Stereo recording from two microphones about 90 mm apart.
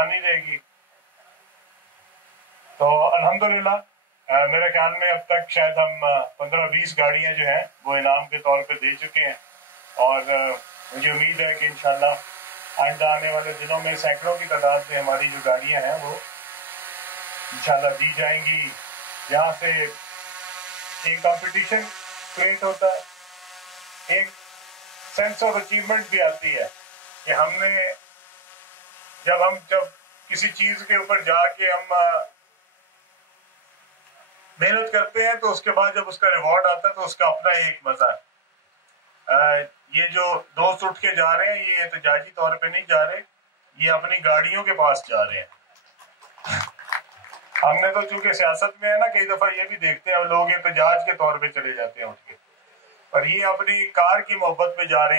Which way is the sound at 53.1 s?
40° right (ahead or behind).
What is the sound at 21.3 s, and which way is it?
Speech, 5° right (ahead or behind).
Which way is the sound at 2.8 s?
45° right (ahead or behind).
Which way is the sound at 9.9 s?
25° right (ahead or behind).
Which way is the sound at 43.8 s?
35° right (ahead or behind).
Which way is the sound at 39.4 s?
40° right (ahead or behind).